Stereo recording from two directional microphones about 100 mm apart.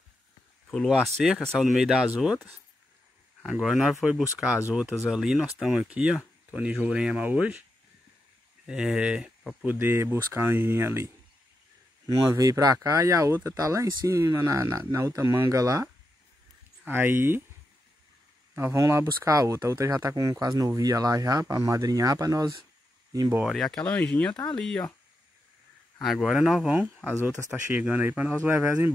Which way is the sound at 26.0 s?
Centre (ahead or behind).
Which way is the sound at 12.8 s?
25° right (ahead or behind).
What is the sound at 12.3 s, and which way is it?
Speech, 35° right (ahead or behind).